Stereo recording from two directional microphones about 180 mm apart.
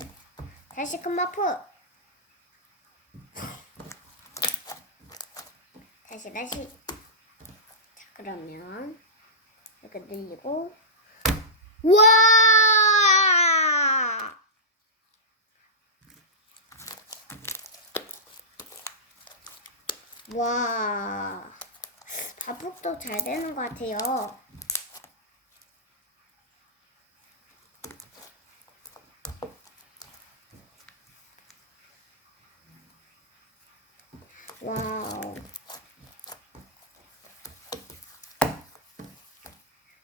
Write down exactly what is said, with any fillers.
다시 콤마프. 다시 다시. 자, 그러면 이렇게 늘리고. 우와! 와, 반복도 잘 되는 것 같아요. 와우.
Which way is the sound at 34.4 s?
45° left (ahead or behind).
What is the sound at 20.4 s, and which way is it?
A child's voice, 45° left (ahead or behind).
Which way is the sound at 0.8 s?
45° left (ahead or behind).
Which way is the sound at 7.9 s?
50° left (ahead or behind).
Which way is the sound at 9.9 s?
50° left (ahead or behind).